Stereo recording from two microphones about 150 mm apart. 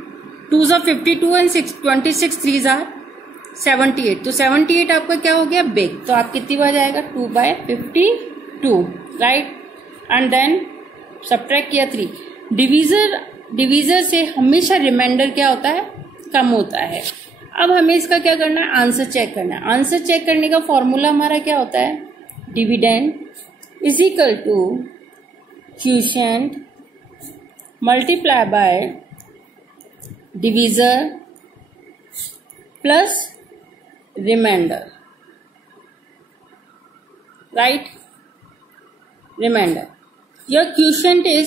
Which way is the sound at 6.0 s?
15° right (ahead or behind).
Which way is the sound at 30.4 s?
15° right (ahead or behind).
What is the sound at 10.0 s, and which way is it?
A woman's voice, 15° right (ahead or behind).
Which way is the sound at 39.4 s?
10° right (ahead or behind).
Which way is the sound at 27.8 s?
20° right (ahead or behind).